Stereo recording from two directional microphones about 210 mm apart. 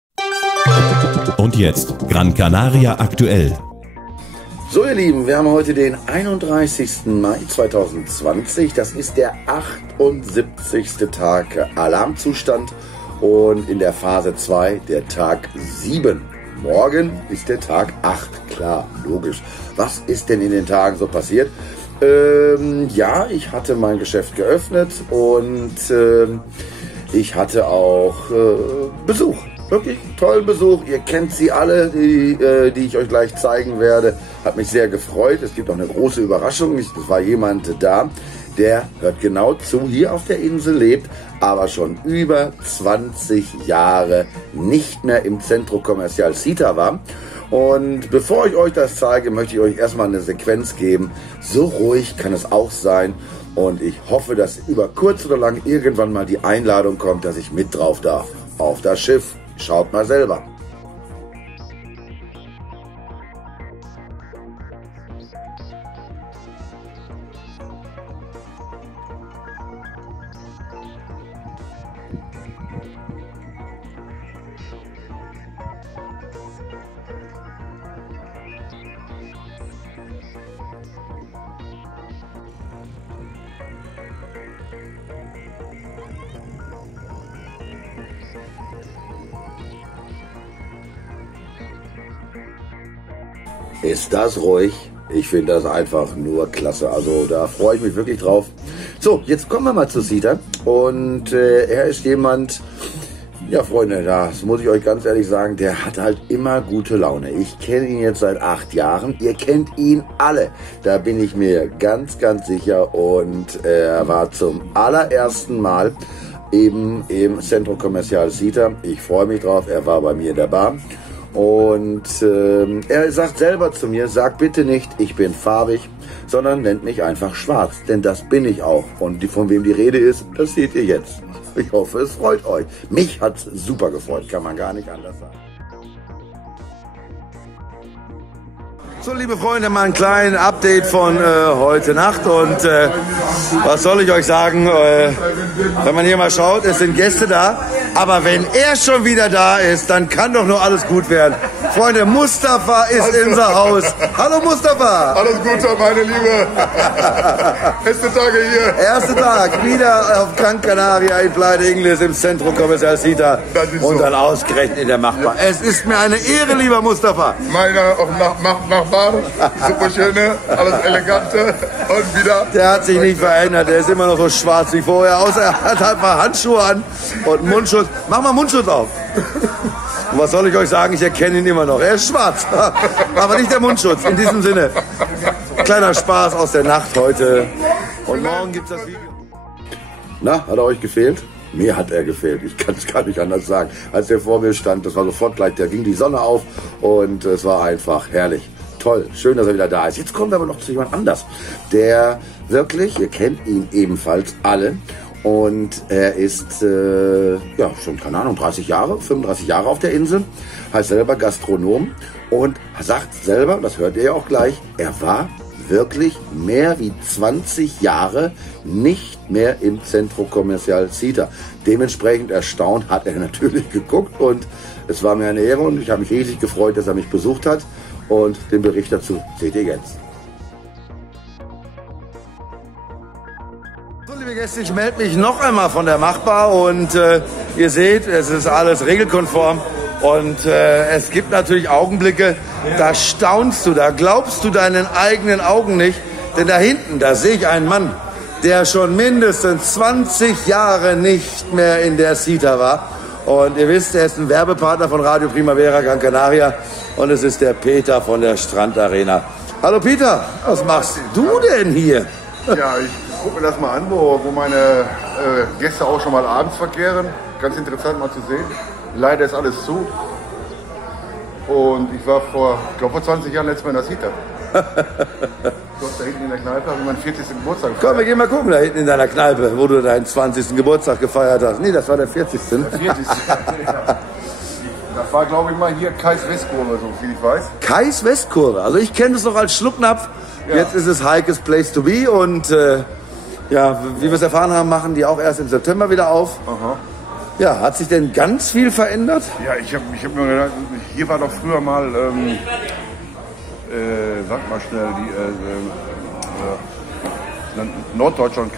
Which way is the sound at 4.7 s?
Centre (ahead or behind).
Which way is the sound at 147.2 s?
5° left (ahead or behind).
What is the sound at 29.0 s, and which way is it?
A man's voice, centre (ahead or behind).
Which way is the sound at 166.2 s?
Centre (ahead or behind).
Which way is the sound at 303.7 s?
5° left (ahead or behind).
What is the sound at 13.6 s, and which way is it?
Speech, centre (ahead or behind).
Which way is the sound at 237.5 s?
5° left (ahead or behind).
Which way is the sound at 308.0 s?
Centre (ahead or behind).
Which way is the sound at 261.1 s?
Centre (ahead or behind).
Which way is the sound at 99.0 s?
Centre (ahead or behind).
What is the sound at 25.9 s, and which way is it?
A man's voice, centre (ahead or behind).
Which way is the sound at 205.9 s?
Centre (ahead or behind).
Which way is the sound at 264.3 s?
5° left (ahead or behind).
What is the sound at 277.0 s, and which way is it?
A man's voice, centre (ahead or behind).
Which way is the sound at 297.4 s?
5° left (ahead or behind).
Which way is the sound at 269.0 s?
5° right (ahead or behind).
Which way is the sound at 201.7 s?
Centre (ahead or behind).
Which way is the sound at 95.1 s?
Centre (ahead or behind).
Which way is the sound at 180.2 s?
Centre (ahead or behind).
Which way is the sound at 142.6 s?
5° left (ahead or behind).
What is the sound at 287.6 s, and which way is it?
A man's voice, centre (ahead or behind).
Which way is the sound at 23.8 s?
Centre (ahead or behind).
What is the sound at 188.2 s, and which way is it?
Music, 5° left (ahead or behind).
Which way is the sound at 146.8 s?
20° left (ahead or behind).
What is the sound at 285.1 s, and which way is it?
A man's voice, 25° right (ahead or behind).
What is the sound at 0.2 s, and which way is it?
Speech, centre (ahead or behind).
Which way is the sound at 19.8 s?
Centre (ahead or behind).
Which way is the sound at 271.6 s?
5° left (ahead or behind).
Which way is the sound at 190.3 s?
Centre (ahead or behind).